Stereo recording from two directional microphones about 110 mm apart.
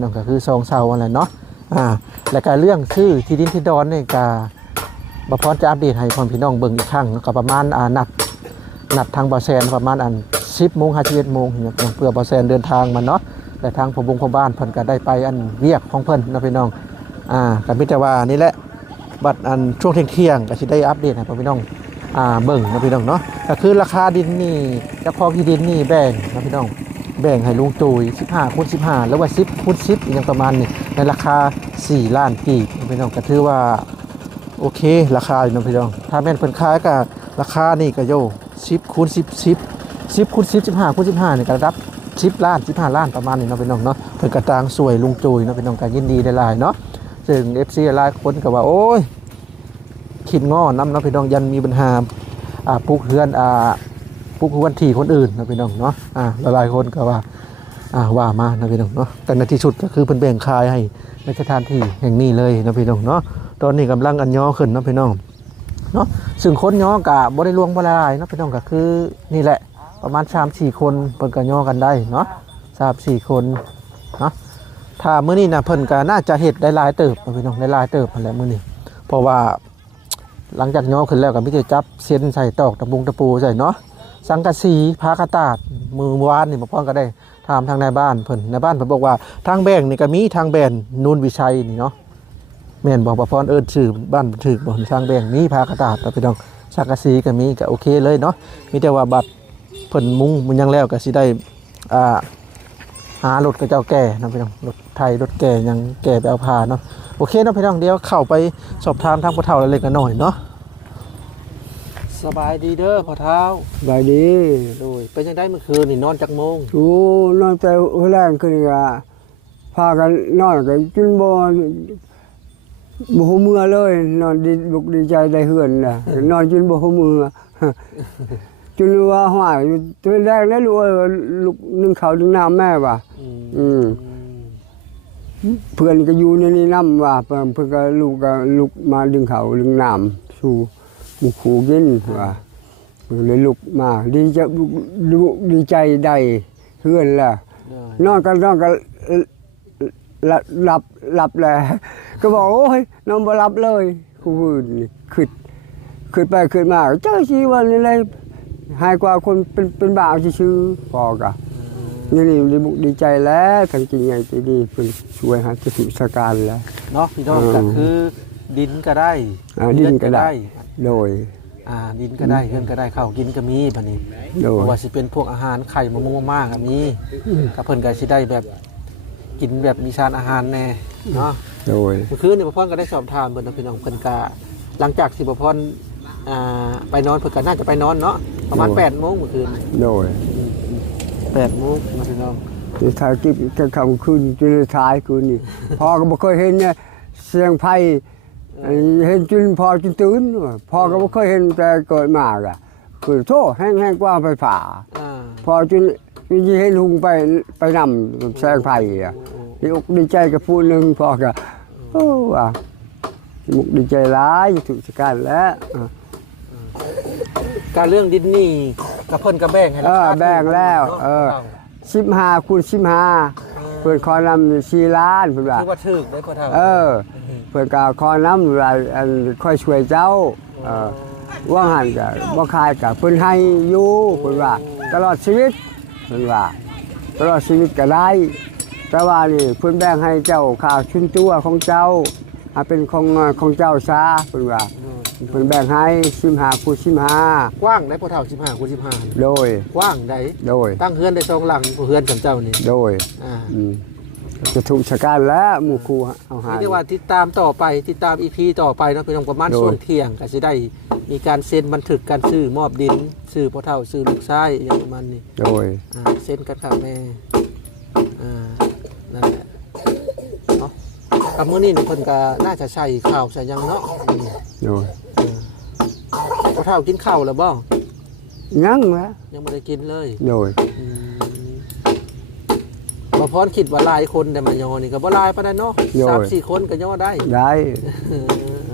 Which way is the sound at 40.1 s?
15° right (ahead or behind).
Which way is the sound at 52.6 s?
15° right (ahead or behind).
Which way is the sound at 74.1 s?
35° right (ahead or behind).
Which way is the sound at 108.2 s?
Centre (ahead or behind).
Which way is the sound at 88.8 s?
10° right (ahead or behind).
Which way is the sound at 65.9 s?
20° right (ahead or behind).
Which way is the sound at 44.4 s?
Centre (ahead or behind).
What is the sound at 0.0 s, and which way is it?
Speech, 20° right (ahead or behind).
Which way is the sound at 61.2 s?
15° right (ahead or behind).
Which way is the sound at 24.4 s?
15° right (ahead or behind).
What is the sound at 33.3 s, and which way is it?
Speech, 15° right (ahead or behind).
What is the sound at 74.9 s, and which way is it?
Speech, 15° right (ahead or behind).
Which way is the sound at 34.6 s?
Centre (ahead or behind).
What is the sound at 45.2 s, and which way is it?
Speech, 15° right (ahead or behind).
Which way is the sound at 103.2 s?
20° right (ahead or behind).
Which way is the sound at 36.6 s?
Centre (ahead or behind).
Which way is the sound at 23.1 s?
Centre (ahead or behind).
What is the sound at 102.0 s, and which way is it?
A man's voice, 15° right (ahead or behind).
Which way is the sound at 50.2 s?
15° right (ahead or behind).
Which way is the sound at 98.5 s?
Centre (ahead or behind).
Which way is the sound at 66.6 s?
15° right (ahead or behind).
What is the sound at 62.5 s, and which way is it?
A man's voice, 5° left (ahead or behind).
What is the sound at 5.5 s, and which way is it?
Speech, 15° right (ahead or behind).